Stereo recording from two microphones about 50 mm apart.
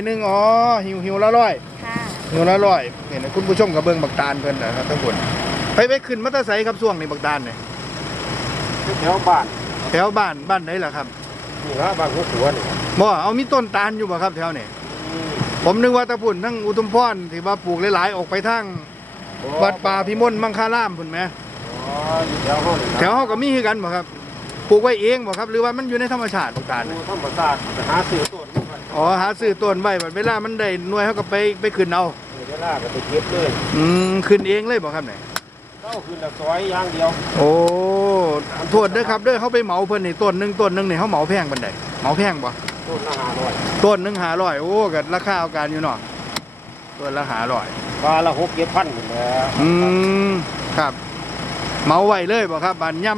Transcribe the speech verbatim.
หนึ่งอ๋อหิวหิวละร้อยหิวละร้อยเห็นไหมคุณผู้ชมกับเบิ้งบักตาลเพิ่นนะครับทุกคนไปไปขึ้นมัตไซค์ครับช่วงนี้บักตาลเนี่ยแถวบ้านแถวบ้านบ้านไหนล่ะครับนี่ละบ้านหัวหัวนี่บ่เอามีต้นตาลอยู่บ่ครับแถวนี้ผมนึกว่าตะพุ่นทั้งอุทุมพรที่ว่าปลูกหลายๆออกไปทางวัดป่าพิมลมังคารามพุ่นไหมแถวห้องแถวห้องก็มีคือกันบ่ครับปลูกไว้เองบ่ครับหรือว่ามันอยู่ในธรรมชาติบักตาลธรรมชาติหาซื้อต้นอ๋อหาซื้อต้นไว้เวลามันได้หน่วยเขาก็ไปไปขึ้นเอาเวลาก็ไปเก็บเลยอืมขึ้นเองเลยบ่ครับไหนเข้าขึ้นละซอยอย่างเดียวโอ้โทษด้วยครับเด้อเขาไปเหมาเพิ่นนี่ต้นหนึ่งต้นหนึ่งนี่เขาเหมาแพงปานใดเหมาแพงบ่ต้นละห้าร้อยต้นหนึ่งห้าร้อยโอ้ก็ราคาเอาการอยู่เนาะต้นละห้าร้อยปลาละหกเจ็ดพันแล้วอืมครับเหมาไว้เลยบ่ครับบ้านย่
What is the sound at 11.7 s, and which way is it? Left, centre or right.
Speech, left.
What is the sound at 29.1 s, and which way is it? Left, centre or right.
Speech, centre.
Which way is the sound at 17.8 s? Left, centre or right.
Centre.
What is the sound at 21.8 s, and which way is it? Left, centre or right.
Speech, left.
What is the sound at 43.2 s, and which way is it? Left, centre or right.
Speech, left.